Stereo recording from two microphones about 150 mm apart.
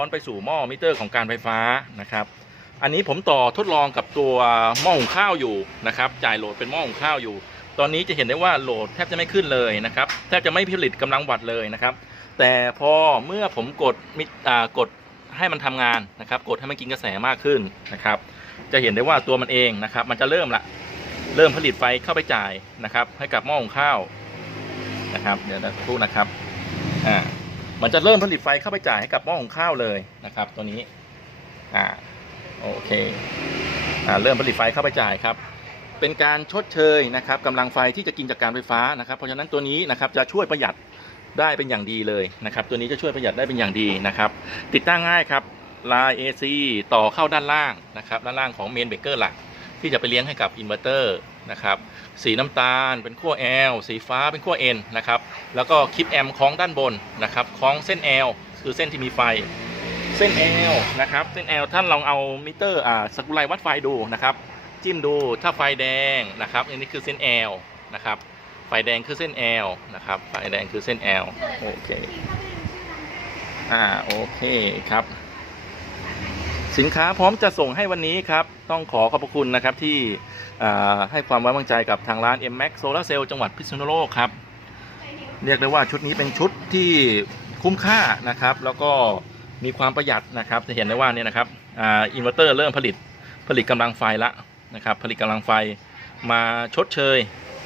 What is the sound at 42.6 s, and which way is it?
Speech, 25° right (ahead or behind).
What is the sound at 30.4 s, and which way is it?
Speech, 30° left (ahead or behind).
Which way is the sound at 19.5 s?
10° left (ahead or behind).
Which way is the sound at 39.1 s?
30° left (ahead or behind).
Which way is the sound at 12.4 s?
20° left (ahead or behind).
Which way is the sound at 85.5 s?
15° left (ahead or behind).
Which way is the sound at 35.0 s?
30° left (ahead or behind).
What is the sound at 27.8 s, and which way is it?
Speech, 30° left (ahead or behind).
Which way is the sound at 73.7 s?
25° left (ahead or behind).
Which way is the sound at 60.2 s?
20° right (ahead or behind).